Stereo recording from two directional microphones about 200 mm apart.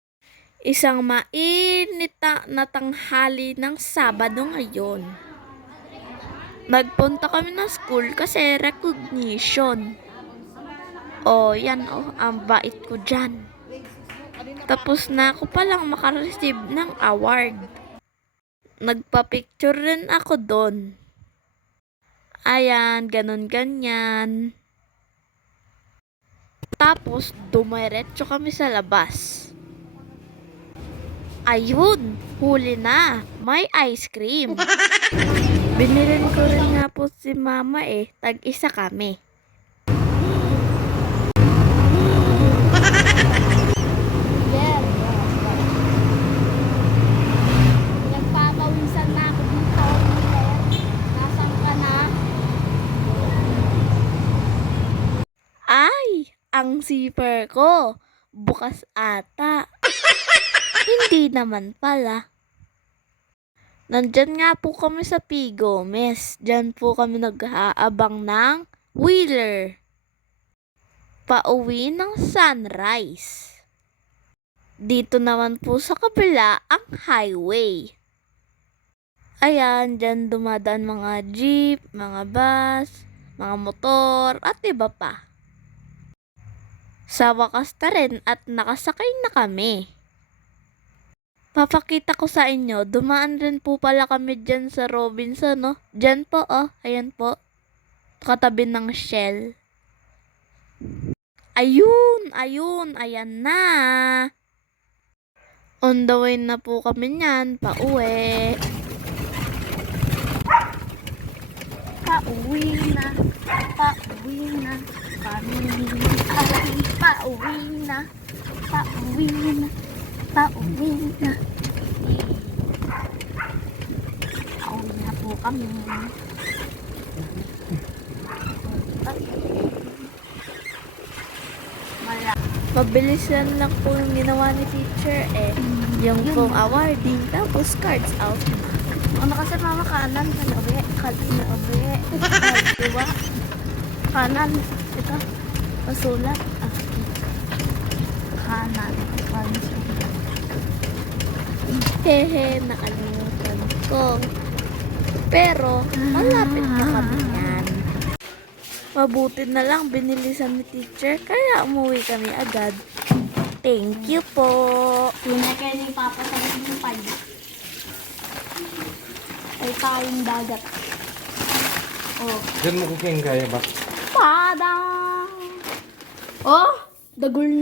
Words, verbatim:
Isang mainit na na tanghali ng Sabado ngayon. Nagpunta kami ng school kasi recognition. O, yan o, ang bait ko dyan. Tapos na ako palang makareceive ng award. Nagpa-picture rin ako doon. Ayan, ganun-ganyan. Tapos, dumiretso kami sa labas. Ayun, huli na. May ice cream. Binilin ko rin nga po si mama eh. Tag-isa kami. Nagpapawisan na ako dito. Nasaan ka na? Ay, ang zipper ko. Bukas ata. Hindi naman pala. Nandyan nga po kami sa P. Gomez. Diyan po kami nag-aabang ng Wheeler. Pauwi ng Sunrise. Dito naman po sa kabila ang highway. Ayan, dyan dumadaan mga jeep, mga bus, mga motor, at iba pa. Sa wakas na rin at nakasakay na kami. Papakita ko sa inyo, dumaan rin po pala kami dyan sa Robinson, no? Dyan po, oh. Ayan po. Katabi ng Shell. Ayun, ayun, ayan na. On the way na po kami niyan, pauwi. Pauwi na, pauwi na. Kami ay pauwi na, pauwi na. Pauwi na. Pauwi na po kami. Mabilisan lang po yung ginawa ni teacher eh. Yung pong awarding, tapos cards out na. Ano kasi mama, kanan, kalabi, kalabi, diba? Kanan, ito, pasulat. Ah, kanan, kanan. Hehe, nakalimutan ko. Pero, malapit na kami yan. Mabuti na lang binilisan ni teacher, kaya umuwi kami agad. Thank you po. Yun na kayo ni Papa sa ng pala. Ay tayong dagat. Oh. Diyan mo kukeng kaya ba? Pada! Oh! Dagul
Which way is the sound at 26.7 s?
60° right (ahead or behind).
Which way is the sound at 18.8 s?
60° right (ahead or behind).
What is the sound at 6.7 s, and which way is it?
A woman's voice, 60° right (ahead or behind).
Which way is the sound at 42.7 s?
Centre (ahead or behind).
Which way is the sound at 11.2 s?
60° right (ahead or behind).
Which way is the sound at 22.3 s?
60° right (ahead or behind).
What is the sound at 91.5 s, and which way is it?
A woman's voice, 60° right (ahead or behind).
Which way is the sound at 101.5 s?
60° right (ahead or behind).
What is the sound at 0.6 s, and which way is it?
A woman's voice, 60° right (ahead or behind).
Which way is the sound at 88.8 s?
60° right (ahead or behind).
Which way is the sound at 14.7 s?
60° right (ahead or behind).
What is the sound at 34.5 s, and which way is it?
Goat, centre (ahead or behind).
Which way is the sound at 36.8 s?
60° right (ahead or behind).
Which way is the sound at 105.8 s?
55° right (ahead or behind).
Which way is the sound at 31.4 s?
60° right (ahead or behind).